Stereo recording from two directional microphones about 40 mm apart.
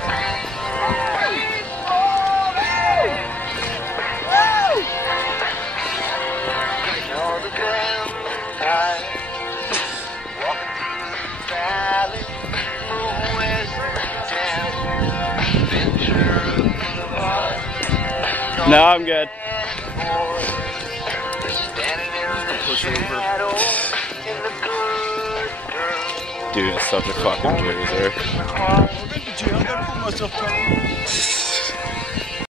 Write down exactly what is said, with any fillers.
No, I'm good. Push over. Dude is such a fucking loser.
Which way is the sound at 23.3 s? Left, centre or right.
Left.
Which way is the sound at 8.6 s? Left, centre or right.
Left.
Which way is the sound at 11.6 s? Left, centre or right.
Left.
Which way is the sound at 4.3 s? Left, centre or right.
Left.